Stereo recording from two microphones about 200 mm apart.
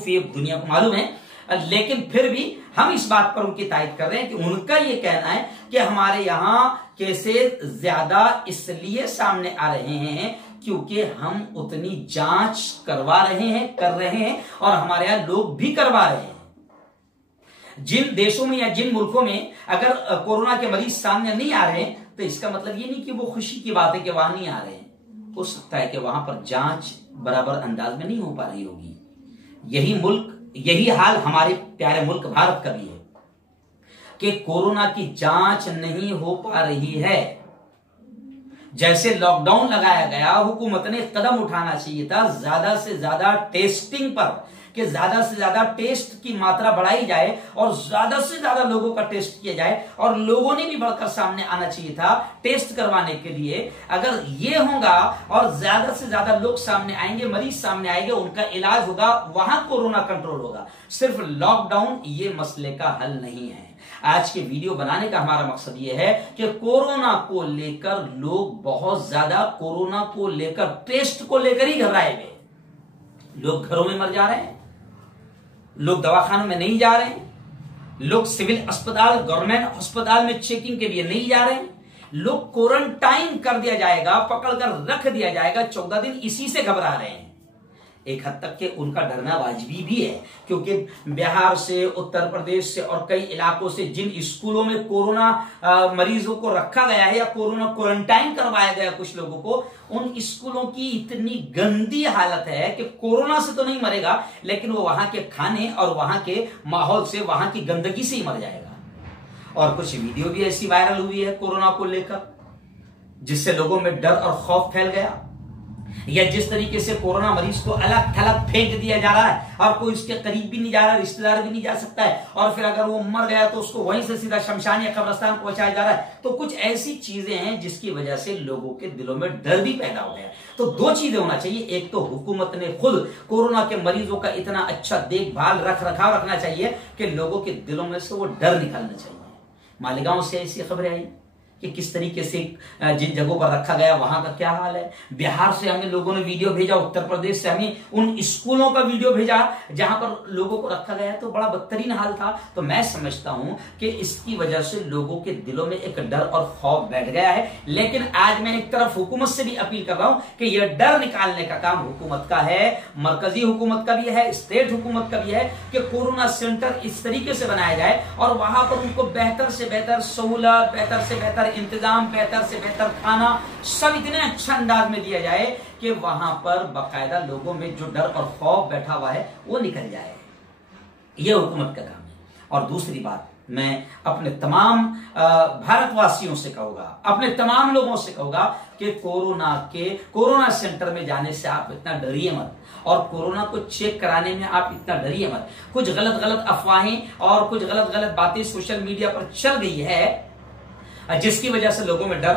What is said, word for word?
ये दुनिया को मालूम है, लेकिन फिर भी हम इस बात पर उनकी तारीफ कर रहे हैं कि उनका ये कहना है कि हमारे यहाँ केसेस ज्यादा इसलिए सामने आ रहे हैं क्योंकि हम उतनी जांच करवा रहे हैं कर रहे हैं और हमारे यहाँ लोग भी करवा रहे हैं। जिन देशों में या जिन मुल्कों में अगर कोरोना के मरीज सामने नहीं आ रहे हैं तो इसका मतलब ये नहीं कि वो खुशी की बात है कि वहां नहीं आ रहे हैं, हो सकता है कि वहां पर जांच बराबर अंदाज में नहीं हो पा रही होगी। यही मुल्क यही हाल हमारे प्यारे मुल्क भारत का भी है कि कोरोना की जांच नहीं हो पा रही है। जैसे लॉकडाउन लगाया गया, हुकूमत ने कदम उठाना चाहिए था ज्यादा से ज्यादा टेस्टिंग पर, कि ज्यादा से ज्यादा टेस्ट की मात्रा बढ़ाई जाए और ज्यादा से ज्यादा लोगों का टेस्ट किया जाए और लोगों ने भी बढ़कर सामने आना चाहिए था टेस्ट करवाने के लिए। अगर ये होगा और ज्यादा से ज्यादा लोग सामने आएंगे, मरीज सामने आएंगे, उनका इलाज होगा, वहां कोरोना कंट्रोल होगा। सिर्फ लॉकडाउन ये मसले का हल नहीं है। आज के वीडियो बनाने का हमारा मकसद यह है कि कोरोना को लेकर लोग बहुत ज्यादा कोरोना को लेकर टेस्ट को लेकर ही घबराए हुए, लोग घरों में मर जा रहे हैं, लोग दवाखानों में नहीं जा रहे हैं, लोग सिविल अस्पताल गवर्नमेंट अस्पताल में चेकिंग के लिए नहीं जा रहे हैं, लोग क्वारंटाइन कर दिया जाएगा, पकड़कर रख दिया जाएगा चौदह दिन, इसी से घबरा रहे हैं। एक हद तक के उनका डरना वाजिबी भी है क्योंकि बिहार से, उत्तर प्रदेश से और कई इलाकों से जिन स्कूलों में कोरोना मरीजों को रखा गया है या कोरोना क्वारंटाइन करवाया गया कुछ लोगों को, उन स्कूलों की इतनी गंदी हालत है कि कोरोना से तो नहीं मरेगा लेकिन वो वहां के खाने और वहां के माहौल से, वहां की गंदगी से ही मर जाएगा। और कुछ वीडियो भी ऐसी वायरल हुई है कोरोना को लेकर जिससे लोगों में डर और खौफ फैल गया, या जिस तरीके से कोरोना मरीज को अलग थलग फेंक दिया जा रहा है और कोई उसके करीब भी नहीं जा रहा, रिश्तेदार भी नहीं जा सकता है, और फिर अगर वो मर गया तो उसको वहीं से सीधा शमशान या कब्रिस्तान पहुंचाया जा रहा है। तो कुछ ऐसी चीजें हैं जिसकी वजह से लोगों के दिलों में डर भी पैदा हो गया। तो दो चीजें होना चाहिए, एक तो हुकूमत ने खुद कोरोना के मरीजों का इतना अच्छा देखभाल रख रखाव रखना चाहिए कि लोगों के दिलों में से वो डर निकालना चाहिए। मालेगांव से ऐसी खबरें आई कि किस तरीके से जिन जगहों पर रखा गया वहां का क्या हाल है। बिहार से हमें लोगों ने वीडियो भेजा, उत्तर प्रदेश से हमें उन स्कूलों का वीडियो भेजा जहां पर लोगों को रखा गया तो बड़ा बदतरीन हाल था। तो मैं समझता हूं कि इसकी वजह से लोगों के दिलों में एक डर और खौफ बैठ गया है। लेकिन आज मैं एक तरफ हुकूमत से भी अपील कर रहा हूं कि यह डर निकालने का काम हुकूमत का है, मरकजी हुकूमत का भी है, स्टेट हुकूमत का भी है कि कोरोना सेंटर इस तरीके से बनाया जाए और वहां पर उनको बेहतर से बेहतर सहूलत, बेहतर से बेहतर इंतजाम, बेहतर से बेहतर खाना, सब इतने अच्छे अंदाज में दिया जाए कि वहां पर बाकायदा लोगों में जो डर और खौफ बैठा हुआ है वो निकल जाए। यह हुकूमत का काम है। और दूसरी बात, मैं अपने तमाम भारतवासियों से कहूंगा, अपने तमाम लोगों से कहूंगा कि कोरोना के कोरोना सेंटर में जाने से आप इतना डरिए मत और कोरोना को चेक कराने में आप इतना डरिए मत। कुछ गलत गलत अफवाहें और कुछ गलत गलत बातें सोशल मीडिया पर चल गई है जिसकी वजह से लोगों में डर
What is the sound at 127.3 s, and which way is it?
A man's voice, centre (ahead or behind).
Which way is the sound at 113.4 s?
Centre (ahead or behind).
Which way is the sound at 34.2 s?
Centre (ahead or behind).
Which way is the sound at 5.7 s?
Centre (ahead or behind).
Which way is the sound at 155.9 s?
Centre (ahead or behind).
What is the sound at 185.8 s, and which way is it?
Speech, centre (ahead or behind).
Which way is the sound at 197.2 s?
Centre (ahead or behind).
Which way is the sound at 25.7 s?
5° left (ahead or behind).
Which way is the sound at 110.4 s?
5° left (ahead or behind).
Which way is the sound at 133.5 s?
Centre (ahead or behind).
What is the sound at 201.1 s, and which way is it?
Speech, 5° left (ahead or behind).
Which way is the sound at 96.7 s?
5° left (ahead or behind).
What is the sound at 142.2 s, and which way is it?
Speech, centre (ahead or behind).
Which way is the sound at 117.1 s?
Centre (ahead or behind).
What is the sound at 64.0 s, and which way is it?
A woman's voice, 5° left (ahead or behind).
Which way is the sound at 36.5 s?
5° left (ahead or behind).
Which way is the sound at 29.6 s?
Centre (ahead or behind).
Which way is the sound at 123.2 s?
Centre (ahead or behind).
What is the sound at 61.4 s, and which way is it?
A woman's voice, centre (ahead or behind).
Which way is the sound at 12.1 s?
Centre (ahead or behind).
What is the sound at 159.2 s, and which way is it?
Speech, 5° left (ahead or behind).